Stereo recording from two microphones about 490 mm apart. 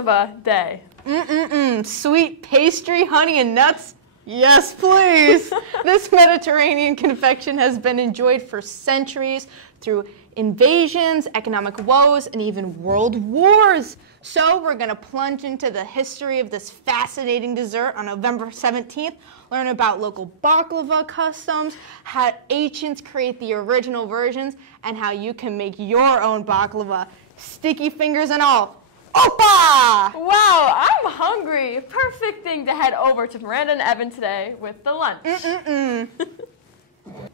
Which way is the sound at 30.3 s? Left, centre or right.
Left.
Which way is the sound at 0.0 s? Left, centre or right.
Left.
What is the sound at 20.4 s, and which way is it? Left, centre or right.
A woman's voice, centre.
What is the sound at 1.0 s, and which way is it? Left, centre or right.
A woman's voice, right.